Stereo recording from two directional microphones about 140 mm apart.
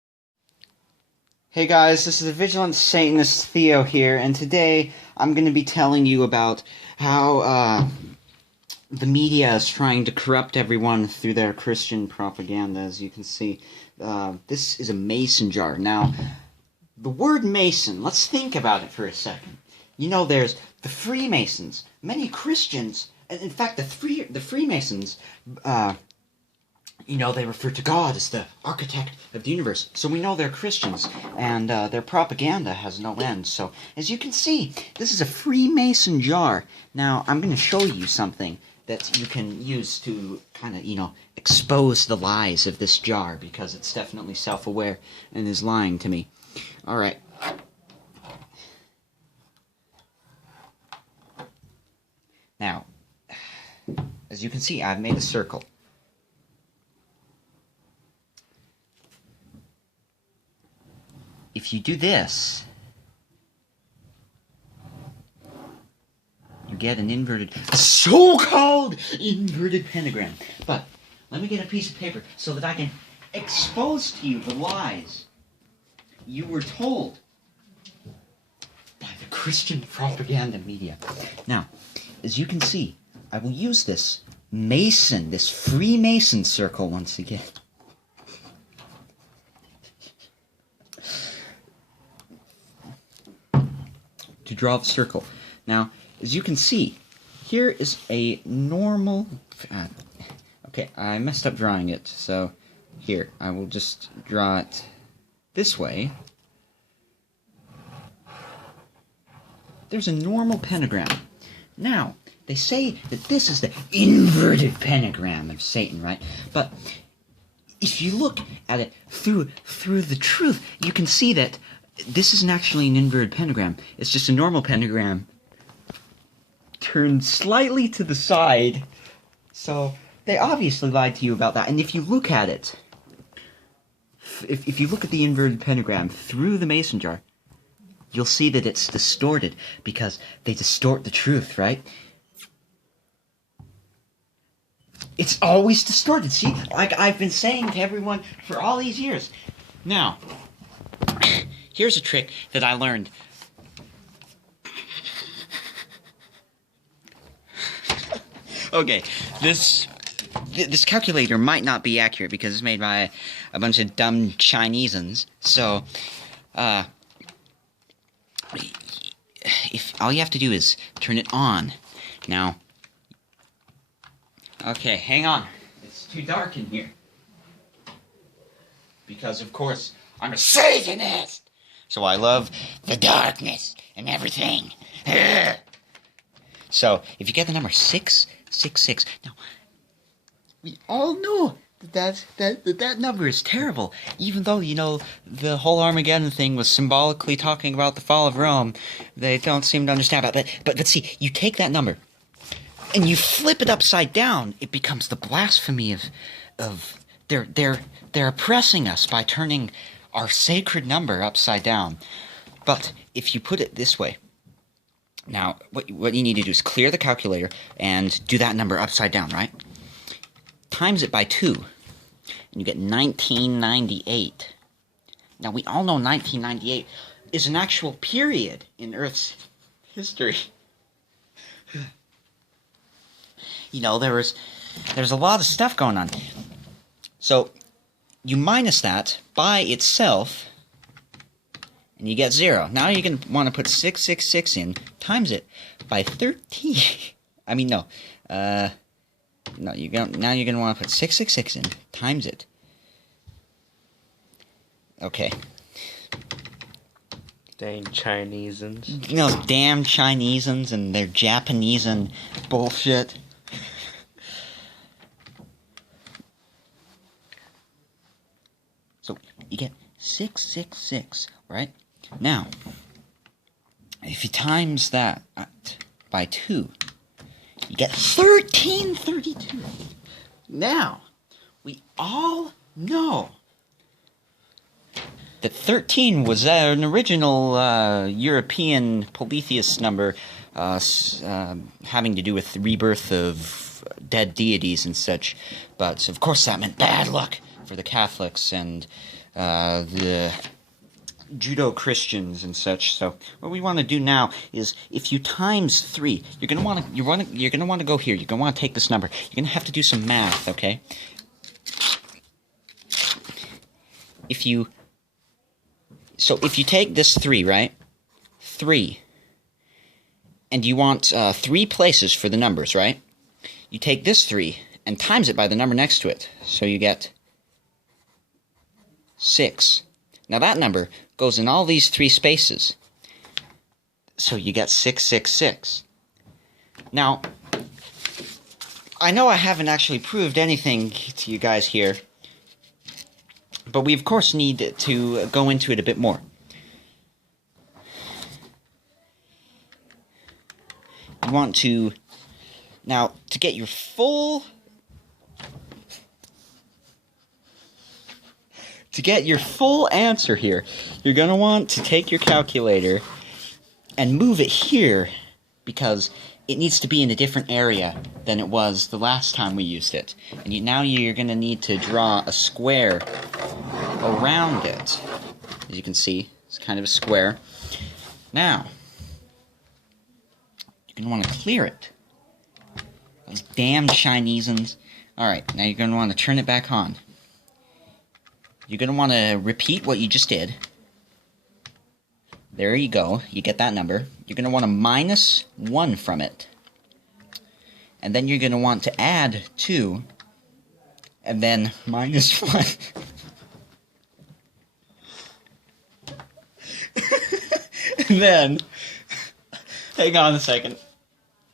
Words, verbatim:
Hey guys, this is the Vigilant Satanist Theo here, and today I'm going to be telling you about how uh, the media is trying to corrupt everyone through their Christian propaganda. As you can see, uh, this is a mason jar. Now, the word mason, let's think about it for a second. You know, there's the Freemasons, many Christians, and in fact, the, free, the Freemasons, uh, you know, they refer to God as the architect of the universe. So we know they're Christians, and uh, their propaganda has no end. So, as you can see, this is a Freemason jar. Now, I'm going to show you something that you can use to kind of, you know, expose the lies of this jar, because it's definitely self-aware and is lying to me. Alright. Now, as you can see, I've made a circle. If you do this, you get an inverted, so-called inverted pentagram. But let me get a piece of paper so that I can expose to you the lies you were told by the Christian propaganda media. Now, as you can see, I will use this Mason, this Freemason circle once again. To draw the circle. Now, as you can see, here is a normal... Uh, okay, I messed up drawing it, so here, I will just draw it this way. There's a normal pentagram. Now, they say that this is the inverted pentagram of Satan, right? But if you look at it through through the truth, you can see that this isn't actually an inverted pentagram. It's just a normal pentagram turned slightly to the side. So they obviously lied to you about that. And if you look at it, if, if you look at the inverted pentagram through the mason jar, you'll see that it's distorted, because they distort the truth, right? It's always distorted, see? Like I've been saying to everyone for all these years. Now, here's a trick that I learned. Okay, this th this calculator might not be accurate because it's made by a, a bunch of dumb Chinesans. So, uh, if all you have to do is turn it on. Now, okay, hang on. It's too dark in here. Because, of course, I'm a Satanist! So I love the darkness and everything. Ugh. So, if you get the number six six six, now, we all know that that, that, that that number is terrible. Even though, you know, the whole Armageddon thing was symbolically talking about the fall of Rome, they don't seem to understand about that. But, but see, you take that number, and you flip it upside down, it becomes the blasphemy of, of, they're, they're, they're oppressing us by turning our sacred number upside down. But if you put it this way, Now, what, what you need to do is clear the calculator and do that number upside down, right? Times it by two, and you get nineteen ninety-eight. Now, we all know nineteen ninety-eight is an actual period in Earth's history. You know, there was, there's a lot of stuff going on. So, you minus that by itself, and you get zero. Now you're going to want to put six six six in, times it by thirteen. I mean, no. Uh, no, you're gonna, now you're going to want to put six six six in, times it. Okay. Dang Chinesans. You know, damn Chinesans and their Japanese and bullshit. So, you get six six six, right? Now, if you times that by two, you get thirteen thirty-two. Now, we all know that thirteen was an original uh, European polytheist number uh, uh, having to do with the rebirth of dead deities and such. But, of course, that meant bad luck for the Catholics and uh, the Judo-Christians and such. So what we want to do now is, if you times three, you're gonna want to you want you're gonna want to go here. You're gonna want to take this number. You're gonna have to do some math, okay? If you so if you take this three, right? Three, and you want uh, three places for the numbers, right? You take this three and times it by the number next to it, so you get six. Now that number goes in all these three spaces, so you get six six six. Now, I know I haven't actually proved anything to you guys here, but we of course need to go into it a bit more. You want to, now, to get your full To get your full answer here, you're going to want to take your calculator and move it here, because it needs to be in a different area than it was the last time we used it. And you, now you're going to need to draw a square around it. As you can see, it's kind of a square. Now, you're going to want to clear it. Those damn Chinesans. Alright, now you're going to want to turn it back on. You're going to want to repeat what you just did. There you go. You get that number. You're going to want to minus one from it. And then you're going to want to add two. And then minus one. And then, hang on a second.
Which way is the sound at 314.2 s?
85° right.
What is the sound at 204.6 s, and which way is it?
Speech, 40° right (ahead or behind).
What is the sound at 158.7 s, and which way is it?
Speech, 45° right (ahead or behind).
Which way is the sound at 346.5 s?
60° right (ahead or behind).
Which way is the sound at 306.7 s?
70° right (ahead or behind).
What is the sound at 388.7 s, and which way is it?
Speech, 80° right.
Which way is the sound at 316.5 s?
60° right (ahead or behind).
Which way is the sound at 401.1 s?
90° right.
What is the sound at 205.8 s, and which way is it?
Speech, 30° right (ahead or behind).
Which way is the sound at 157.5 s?
45° right (ahead or behind).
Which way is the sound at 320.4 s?
60° right (ahead or behind).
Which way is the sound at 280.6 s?
35° right (ahead or behind).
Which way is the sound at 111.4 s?
30° left (ahead or behind).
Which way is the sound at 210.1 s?
65° right (ahead or behind).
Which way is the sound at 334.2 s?
45° right (ahead or behind).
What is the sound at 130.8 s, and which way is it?
Speech, 35° left (ahead or behind).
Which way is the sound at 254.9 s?
65° right (ahead or behind).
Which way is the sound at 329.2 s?
85° right.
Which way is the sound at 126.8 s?
30° left (ahead or behind).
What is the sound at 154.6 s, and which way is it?
Rub, 45° right (ahead or behind).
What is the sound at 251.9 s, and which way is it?
Speech, 65° right (ahead or behind).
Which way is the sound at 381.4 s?
75° right (ahead or behind).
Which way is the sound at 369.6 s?
60° right (ahead or behind).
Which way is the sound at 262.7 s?
45° right (ahead or behind).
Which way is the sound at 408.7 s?
70° right (ahead or behind).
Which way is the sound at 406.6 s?
70° right (ahead or behind).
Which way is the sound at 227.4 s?
45° right (ahead or behind).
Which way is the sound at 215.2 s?
60° right (ahead or behind).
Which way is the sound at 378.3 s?
70° right (ahead or behind).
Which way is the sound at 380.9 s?
90° right.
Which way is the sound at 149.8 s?
50° right (ahead or behind).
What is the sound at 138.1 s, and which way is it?
Speech, 25° left (ahead or behind).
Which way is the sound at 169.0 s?
55° right (ahead or behind).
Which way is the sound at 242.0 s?
60° right (ahead or behind).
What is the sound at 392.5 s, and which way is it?
Speech, 90° right.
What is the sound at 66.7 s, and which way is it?
Speech, 25° left (ahead or behind).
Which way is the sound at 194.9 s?
55° right (ahead or behind).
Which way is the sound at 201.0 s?
75° right (ahead or behind).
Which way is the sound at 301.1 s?
50° right (ahead or behind).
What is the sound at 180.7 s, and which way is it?
Speech, 35° right (ahead or behind).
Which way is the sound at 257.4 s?
15° left (ahead or behind).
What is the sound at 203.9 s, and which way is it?
Speech, 50° right (ahead or behind).